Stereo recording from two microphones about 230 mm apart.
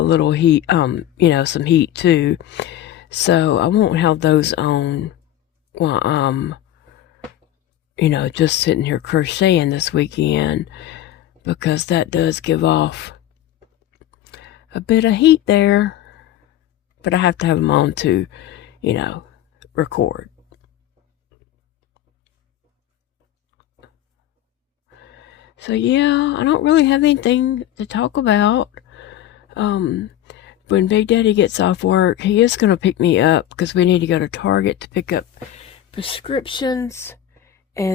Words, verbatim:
a little heat, um, you know, some heat too. So I won't have those on while I'm, you know, just sitting here crocheting this weekend, because that does give off a bit of heat there. But I have to have them on to, you know, record. So yeah, I don't really have anything to talk about. Um, when Big Daddy gets off work, he is going to pick me up because we need to go to Target to pick up prescriptions. And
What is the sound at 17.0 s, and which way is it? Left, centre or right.
Speech, left.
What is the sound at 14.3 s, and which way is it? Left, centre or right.
Speech, left.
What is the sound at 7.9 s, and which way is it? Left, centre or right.
Speech, left.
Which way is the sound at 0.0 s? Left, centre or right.
Left.